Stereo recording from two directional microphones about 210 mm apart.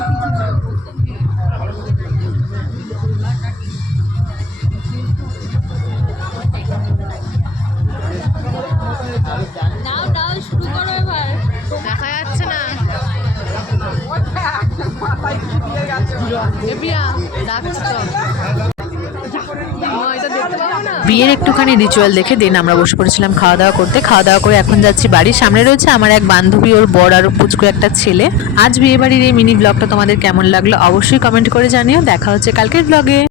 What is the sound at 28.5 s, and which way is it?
Speech, 50° left (ahead or behind).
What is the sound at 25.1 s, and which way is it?
Speech, 55° left (ahead or behind).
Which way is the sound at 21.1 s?
55° left (ahead or behind).